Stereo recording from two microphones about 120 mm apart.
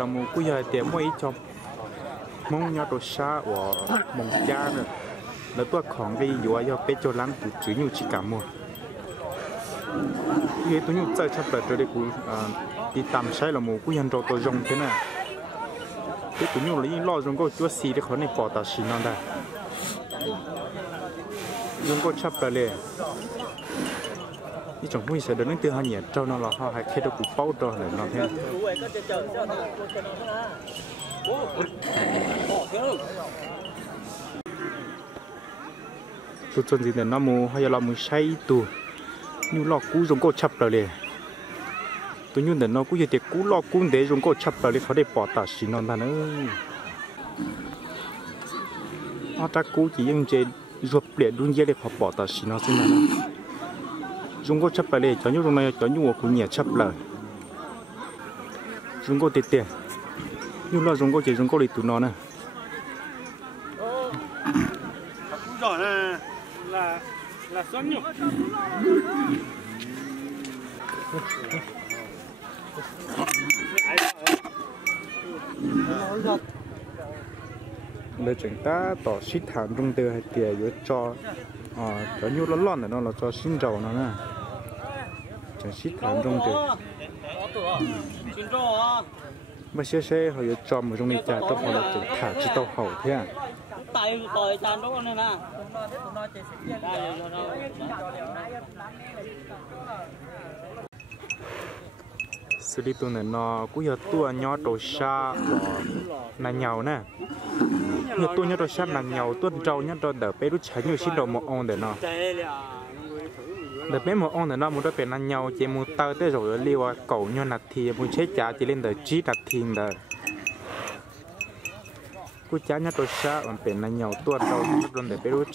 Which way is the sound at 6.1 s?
5° right (ahead or behind).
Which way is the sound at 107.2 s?
50° left (ahead or behind).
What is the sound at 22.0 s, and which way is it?
Speech, 5° right (ahead or behind).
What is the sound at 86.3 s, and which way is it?
Speech, 45° left (ahead or behind).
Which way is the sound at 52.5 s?
45° left (ahead or behind).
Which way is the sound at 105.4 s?
50° left (ahead or behind).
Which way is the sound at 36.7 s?
5° left (ahead or behind).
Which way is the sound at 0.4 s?
Centre (ahead or behind).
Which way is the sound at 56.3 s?
Centre (ahead or behind).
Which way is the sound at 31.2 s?
50° left (ahead or behind).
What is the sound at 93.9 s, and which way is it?
Speech, 45° left (ahead or behind).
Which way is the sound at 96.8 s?
50° left (ahead or behind).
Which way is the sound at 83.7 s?
Centre (ahead or behind).